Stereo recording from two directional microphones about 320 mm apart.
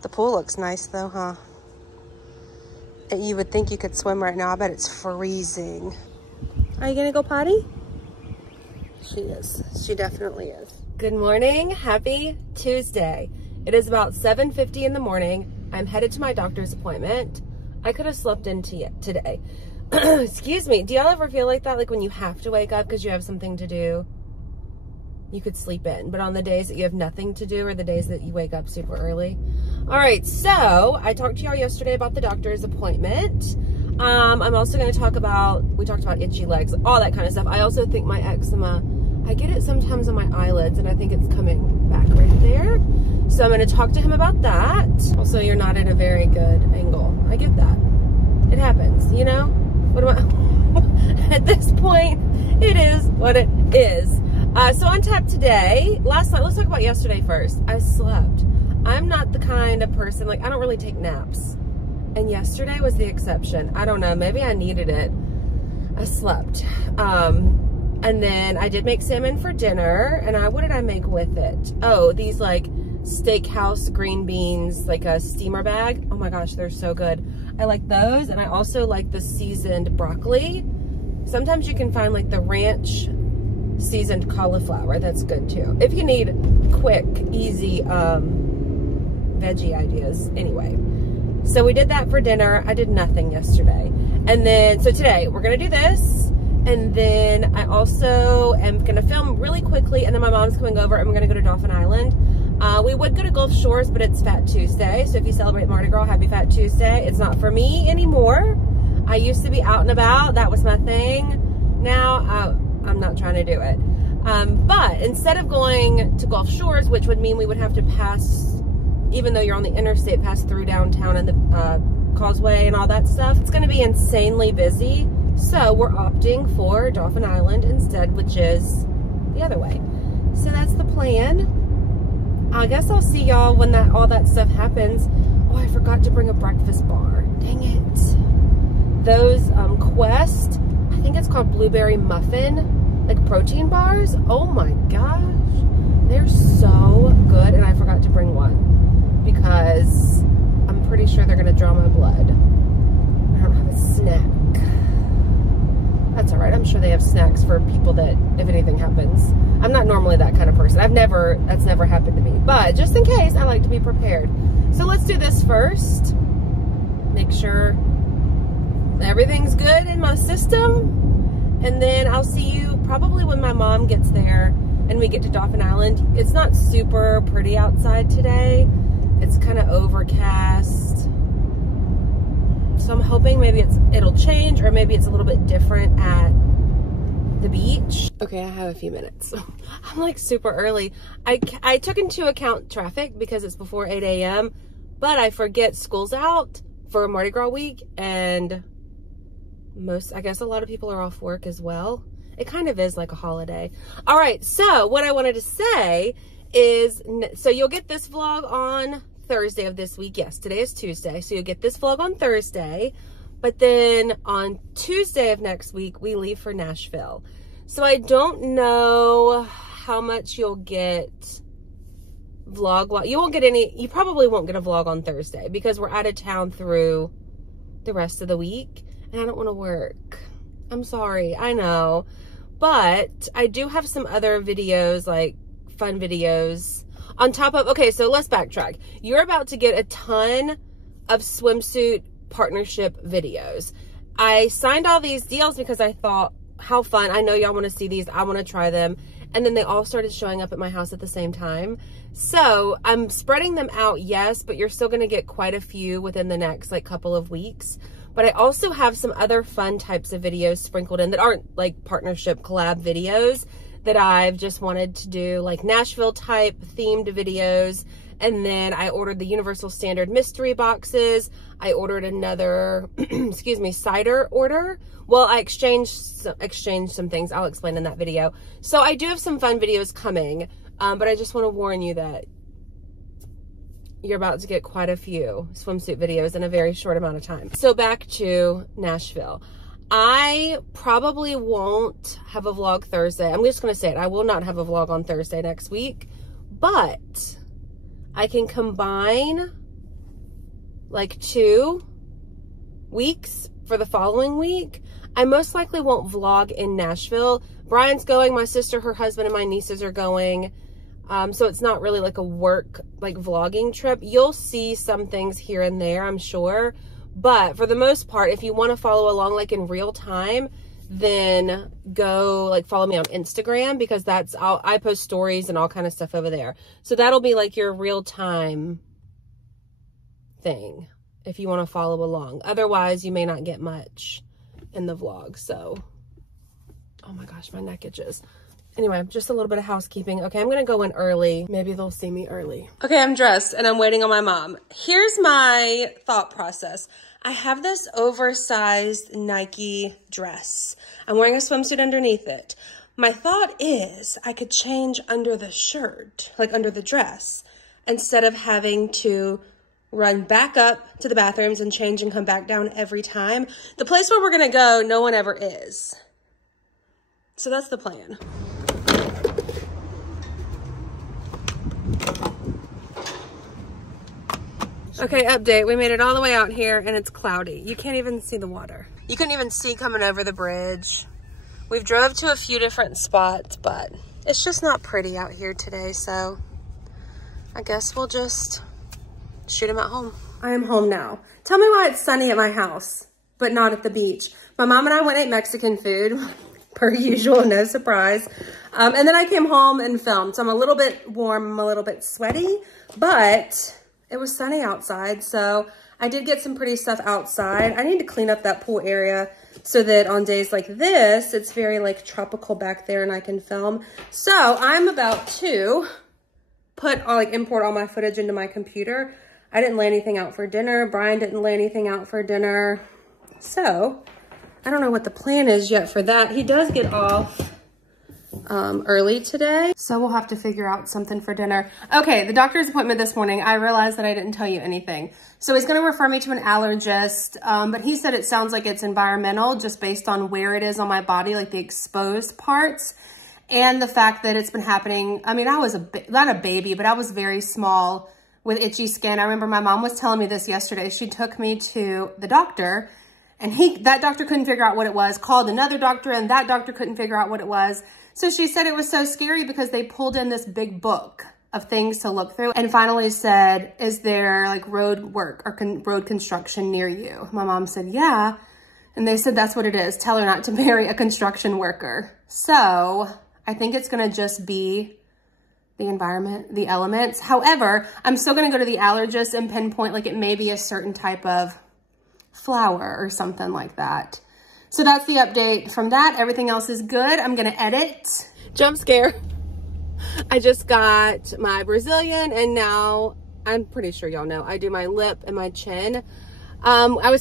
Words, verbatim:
The pool looks nice though, huh? You would think you could swim right now. I bet it's freezing. Are you gonna go potty? She is. She definitely is. Good morning. Happy Tuesday. It is about seven fifty in the morning. I'm headed to my doctor's appointment. I could have slept in today. Excuse me. Do y'all ever feel like that? Like when you have to wake up because you have something to do, you could sleep in. But on the days that you have nothing to do or the days that you wake up super early. All right. So I talked to y'all yesterday about the doctor's appointment. Um, I'm also going to talk about, we talked about itchy legs, all that kind of stuff. I also think my eczema, I get it sometimes on my eyelids and I think it's coming back right there. So I'm going to talk to him about that. Also, you're not at a very good angle. I get that. It happens, you know? What am I? At this point, it is what it is. Uh, so on tap today, last night, let's talk about yesterday first. I slept. I'm not the kind of person, like I don't really take naps. And yesterday was the exception. I don't know, maybe I needed it. I slept. Um, and then I did make salmon for dinner. And I, what did I make with it? Oh, these like steakhouse green beans, like a steamer bag. Oh my gosh, they're so good. I like those. And I also like the seasoned broccoli. Sometimes you can find like the ranch seasoned cauliflower. That's good too. If you need quick, easy um, veggie ideas. Anyway. So we did that for dinner. I did nothing yesterday. And then, so today we're going to do this. And then I also am going to film really quickly. And then my mom's coming over and we're going to go to Dauphin Island. Uh, we would go to Gulf Shores, but it's Fat Tuesday. So if you celebrate Mardi Gras, happy Fat Tuesday. It's not for me anymore. I used to be out and about. That was my thing. Now I, I'm not trying to do it. Um, but instead of going to Gulf Shores, which would mean we would have to pass, even though you're on the interstate, pass through downtown and the uh, causeway and all that stuff, it's going to be insanely busy. So we're opting for Dauphin Island instead, which is the other way. So that's the plan. I guess I'll see y'all when that all that stuff happens. Oh, I forgot to bring a breakfast bar. Dang it. Those um, Quest, I think it's called Blueberry Muffin, like protein bars. Oh my gosh. They're so good. And I forgot to bring one, because I'm pretty sure they're gonna draw my blood. I don't have a snack. That's all right. I'm sure they have snacks for people that, if anything happens. I'm not normally that kind of person. I've never, that's never happened to me. But just in case, I like to be prepared. So let's do this first. Make sure everything's good in my system. And then I'll see you probably when my mom gets there and we get to Dauphin Island. It's not super pretty outside today. It's kind of overcast. So I'm hoping maybe it's it'll change, or maybe it's a little bit different at the beach. Okay, I have a few minutes. I'm like super early. I, I took into account traffic because it's before eight A M, but I forget school's out for Mardi Gras week, and most, I guess a lot of people are off work as well. It kind of is like a holiday. All right, so what I wanted to say is, so you'll get this vlog on Thursday of this week. Yes, today is Tuesday, so you'll get this vlog on Thursday, but then on Tuesday of next week we leave for Nashville. So I don't know how much you'll get vlog. You won't get any, you probably won't get a vlog on Thursday because we're out of town through the rest of the week and I don't want to work. I'm sorry, I know, but I do have some other videos, like fun videos on top of, okay, so let's backtrack. You're about to get a ton of swimsuit partnership videos. I signed all these deals because I thought, how fun. I know y'all want to see these. I want to try them. And then they all started showing up at my house at the same time. So I'm spreading them out, yes, but you're still going to get quite a few within the next like couple of weeks. But I also have some other fun types of videos sprinkled in that aren't like partnership collab videos that I've just wanted to do, like Nashville type themed videos. And then I ordered the Universal Standard mystery boxes. I ordered another, excuse me, cider order. Well, I exchanged, exchanged some things. I'll explain in that video. So I do have some fun videos coming, um, but I just want to warn you that you're about to get quite a few swimsuit videos in a very short amount of time. So back to Nashville. I probably won't have a vlog Thursday. I'm just going to say it. I will not have a vlog on Thursday next week, but I can combine like two weeks for the following week. I most likely won't vlog in Nashville. Brian's going, my sister, her husband, and my nieces are going. Um, so it's not really like a work, like vlogging trip. You'll see some things here and there, I'm sure. But for the most part, if you want to follow along like in real time, then go like follow me on Instagram, because that's, I'll, I post stories and all kind of stuff over there. So that'll be like your real time thing if you want to follow along. Otherwise, you may not get much in the vlog. So, oh my gosh, my neck itches. Anyway, just a little bit of housekeeping. Okay, I'm gonna go in early. Maybe they'll see me early. Okay, I'm dressed and I'm waiting on my mom. Here's my thought process. I have this oversized Nike dress. I'm wearing a swimsuit underneath it. My thought is I could change under the shirt, like under the dress, instead of having to run back up to the bathrooms and change and come back down every time. The place where we're gonna go, no one ever is. So that's the plan. Okay, update. We made it all the way out here and it's cloudy. You can't even see the water. You couldn't even see coming over the bridge. We've drove to a few different spots, but it's just not pretty out here today. So I guess we'll just shoot them at home. I am home now. Tell me why it's sunny at my house, but not at the beach. My mom and I went and ate Mexican food. Per usual, no surprise. Um, and then I came home and filmed. So I'm a little bit warm, I'm a little bit sweaty, but it was sunny outside. So I did get some pretty stuff outside. I need to clean up that pool area so that on days like this, it's very like tropical back there and I can film. So I'm about to put, I'll like import all my footage into my computer. I didn't lay anything out for dinner. Brian didn't lay anything out for dinner. So I don't know what the plan is yet for that. He does get off um, early today, so we'll have to figure out something for dinner. Okay, the doctor's appointment this morning, I realized that I didn't tell you anything. So he's gonna refer me to an allergist, um, but he said it sounds like it's environmental just based on where it is on my body, like the exposed parts, and the fact that it's been happening. I mean, I was a, not a baby, but I was very small with itchy skin. I remember my mom was telling me this yesterday. She took me to the doctor, and he, that doctor couldn't figure out what it was, called another doctor, and that doctor couldn't figure out what it was. So she said it was so scary because they pulled in this big book of things to look through and finally said, is there like road work or con road construction near you? My mom said, yeah. And they said, that's what it is. Tell her not to marry a construction worker. So I think it's gonna just be the environment, the elements. However, I'm still gonna go to the allergist and pinpoint like it may be a certain type of flower or something like that. So that's the update from that. Everything else is good. I'm gonna edit. Jump scare. I just got my Brazilian and now I'm pretty sure y'all know I do my lip and my chin. Um, I was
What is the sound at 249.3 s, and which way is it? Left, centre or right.
Speech, centre.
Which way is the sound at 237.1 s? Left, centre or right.
Centre.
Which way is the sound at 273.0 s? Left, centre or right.
Centre.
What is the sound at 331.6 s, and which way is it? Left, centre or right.
Speech, centre.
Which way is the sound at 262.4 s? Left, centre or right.
Centre.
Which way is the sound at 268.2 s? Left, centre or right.
Centre.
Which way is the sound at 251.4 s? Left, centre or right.
Centre.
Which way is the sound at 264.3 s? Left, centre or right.
Centre.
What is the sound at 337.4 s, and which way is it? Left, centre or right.
Speech, centre.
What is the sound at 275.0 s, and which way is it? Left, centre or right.
A woman's voice, centre.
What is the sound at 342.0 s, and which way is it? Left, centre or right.
Speech, centre.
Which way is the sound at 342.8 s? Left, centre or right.
Centre.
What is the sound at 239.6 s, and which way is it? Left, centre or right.
Speech, centre.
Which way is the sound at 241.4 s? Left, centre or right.
Centre.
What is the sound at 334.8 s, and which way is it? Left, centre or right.
Speech, centre.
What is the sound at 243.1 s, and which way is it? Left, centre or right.
Speech, centre.